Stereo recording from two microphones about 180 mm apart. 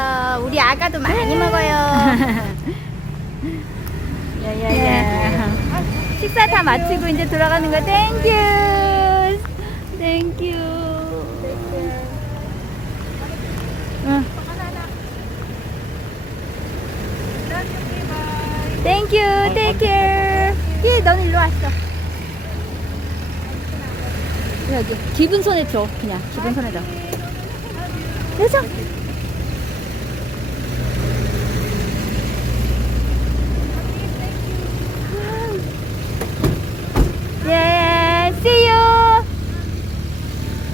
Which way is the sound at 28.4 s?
20° right (ahead or behind).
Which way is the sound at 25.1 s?
30° right (ahead or behind).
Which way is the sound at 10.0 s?
40° right (ahead or behind).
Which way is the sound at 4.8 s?
5° right (ahead or behind).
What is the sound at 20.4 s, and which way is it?
Vehicle, 15° right (ahead or behind).